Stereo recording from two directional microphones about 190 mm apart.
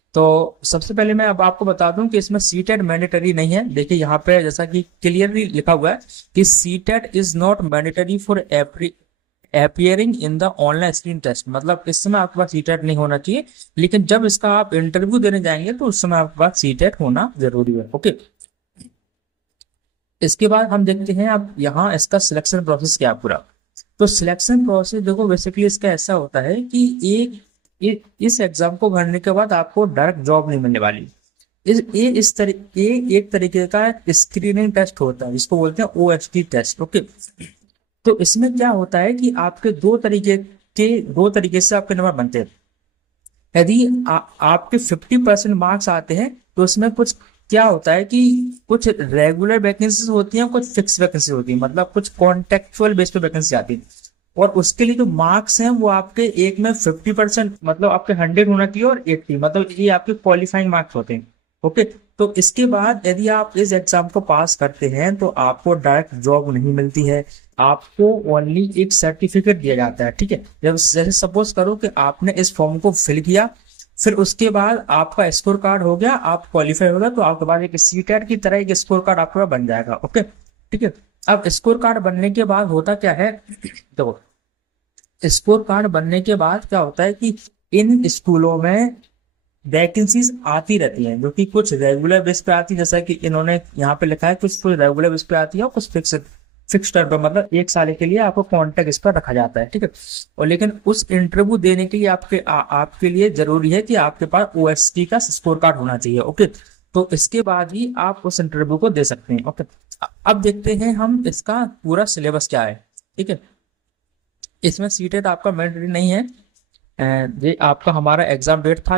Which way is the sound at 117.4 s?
50° right (ahead or behind).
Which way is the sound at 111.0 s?
45° right (ahead or behind).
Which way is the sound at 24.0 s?
40° right (ahead or behind).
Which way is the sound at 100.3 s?
45° right (ahead or behind).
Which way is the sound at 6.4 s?
45° right (ahead or behind).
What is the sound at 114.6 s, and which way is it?
Speech, 45° right (ahead or behind).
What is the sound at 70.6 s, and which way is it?
Speech, 40° right (ahead or behind).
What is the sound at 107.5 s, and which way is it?
Speech, 40° right (ahead or behind).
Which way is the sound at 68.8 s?
35° right (ahead or behind).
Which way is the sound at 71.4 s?
45° right (ahead or behind).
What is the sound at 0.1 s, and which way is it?
Speech, 40° right (ahead or behind).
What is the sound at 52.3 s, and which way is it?
Speech, 45° right (ahead or behind).